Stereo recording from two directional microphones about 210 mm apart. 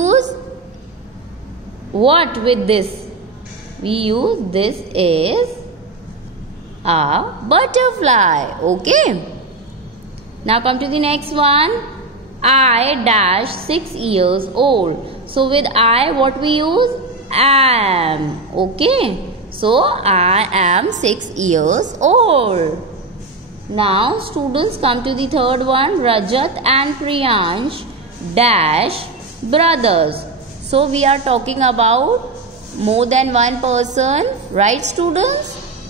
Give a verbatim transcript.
use what with this? We use this is a butterfly. Okay. Now come to the next one. I dash six years old. So with I, what we use? Am. Okay. So I am six years old. Now students, come to the third one. Rajat and Priyansh dash brothers. So we are talking about more than one person, right students?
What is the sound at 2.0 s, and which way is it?
A woman's voice, 25° right (ahead or behind).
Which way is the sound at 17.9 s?
25° right (ahead or behind).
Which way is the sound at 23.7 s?
25° right (ahead or behind).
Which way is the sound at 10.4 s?
25° right (ahead or behind).